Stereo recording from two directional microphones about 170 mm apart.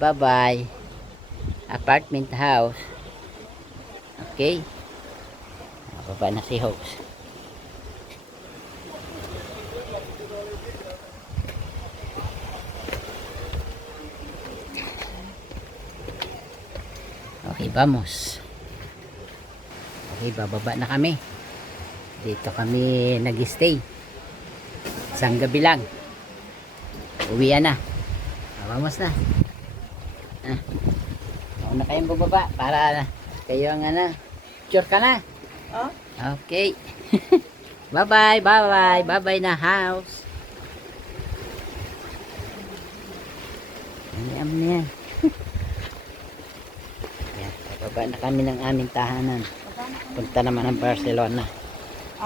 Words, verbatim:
Bye-bye. Apartment house. Okay. Baba na si Hawks. Okay, vamos. Okay, bababa na kami. Dito kami nag-stay. Isang gabi lang. Uwian na. Vamos na. Ah. Mauna kayong bubaba para kayo ang ano. Sure ka na? Oh? Okay. Bye-bye, bye-bye. Bye-bye na house. Ayan na yan. Baba na kami ng aming tahanan. Punta naman ang Barcelona.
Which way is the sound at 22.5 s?
15° right (ahead or behind).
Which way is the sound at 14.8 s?
15° left (ahead or behind).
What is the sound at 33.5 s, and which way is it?
Speech, 15° right (ahead or behind).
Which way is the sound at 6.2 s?
5° right (ahead or behind).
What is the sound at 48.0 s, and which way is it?
Speech, centre (ahead or behind).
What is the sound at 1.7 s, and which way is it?
Speech, 5° right (ahead or behind).